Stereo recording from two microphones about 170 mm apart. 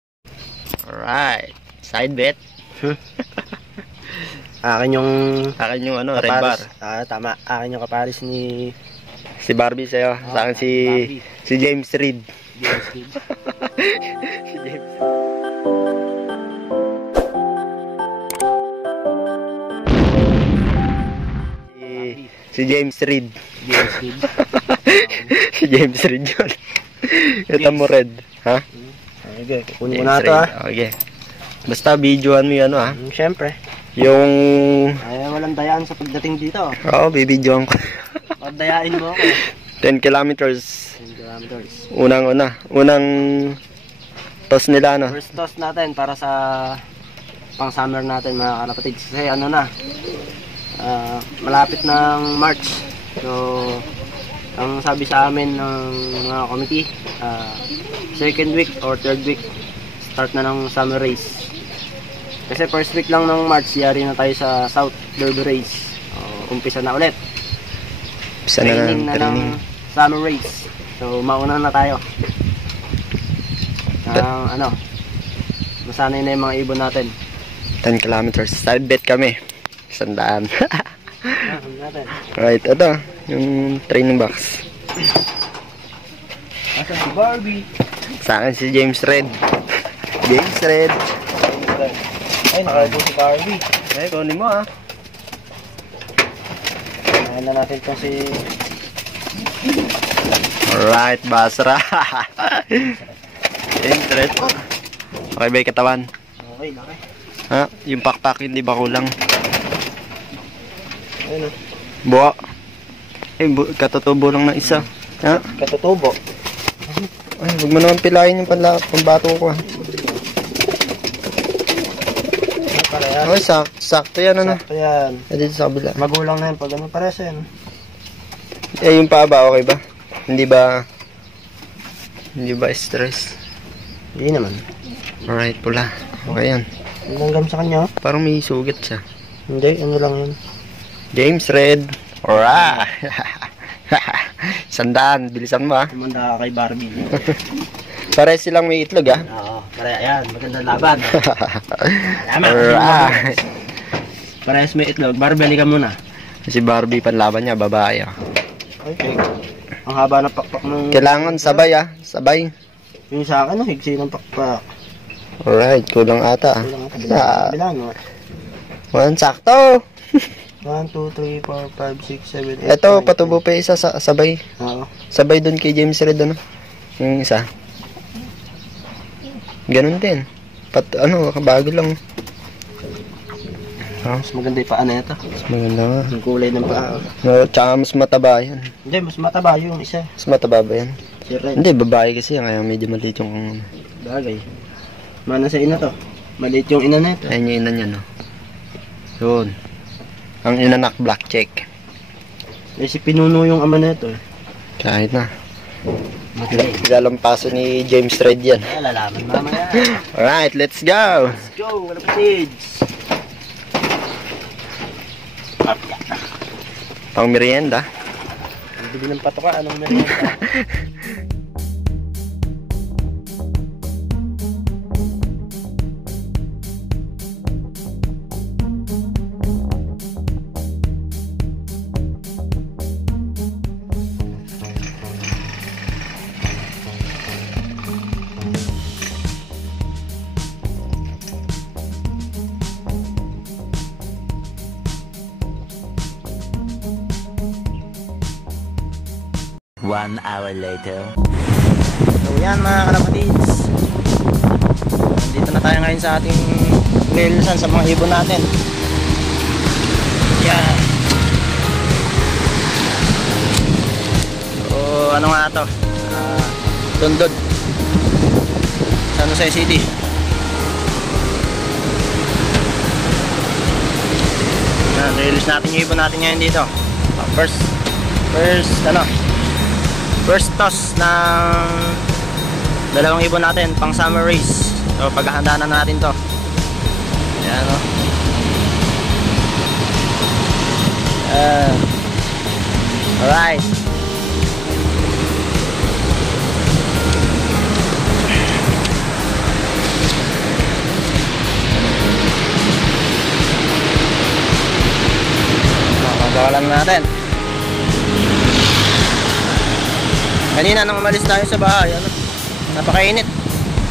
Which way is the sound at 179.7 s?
10° left (ahead or behind).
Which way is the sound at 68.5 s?
15° left (ahead or behind).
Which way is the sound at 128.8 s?
10° left (ahead or behind).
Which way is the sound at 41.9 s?
Centre (ahead or behind).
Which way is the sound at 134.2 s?
20° left (ahead or behind).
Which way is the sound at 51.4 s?
15° left (ahead or behind).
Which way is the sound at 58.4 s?
10° left (ahead or behind).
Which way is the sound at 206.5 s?
5° left (ahead or behind).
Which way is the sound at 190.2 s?
10° left (ahead or behind).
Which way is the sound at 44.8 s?
10° left (ahead or behind).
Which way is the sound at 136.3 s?
25° left (ahead or behind).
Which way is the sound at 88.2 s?
5° left (ahead or behind).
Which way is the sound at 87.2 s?
40° left (ahead or behind).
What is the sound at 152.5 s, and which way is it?
Speech, 5° left (ahead or behind).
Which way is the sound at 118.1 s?
15° left (ahead or behind).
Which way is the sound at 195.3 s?
20° left (ahead or behind).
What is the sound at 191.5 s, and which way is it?
Speech, 30° left (ahead or behind).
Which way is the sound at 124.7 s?
25° left (ahead or behind).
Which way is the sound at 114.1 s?
20° left (ahead or behind).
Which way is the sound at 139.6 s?
30° left (ahead or behind).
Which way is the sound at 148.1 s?
5° left (ahead or behind).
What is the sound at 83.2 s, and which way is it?
Speech, centre (ahead or behind).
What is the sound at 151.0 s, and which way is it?
Speech, 10° left (ahead or behind).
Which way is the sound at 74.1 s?
10° left (ahead or behind).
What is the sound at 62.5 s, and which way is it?
Speech, 15° left (ahead or behind).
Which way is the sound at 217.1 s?
10° left (ahead or behind).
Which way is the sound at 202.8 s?
15° left (ahead or behind).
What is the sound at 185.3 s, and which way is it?
Speech, 40° left (ahead or behind).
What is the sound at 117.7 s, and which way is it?
Speech, 5° left (ahead or behind).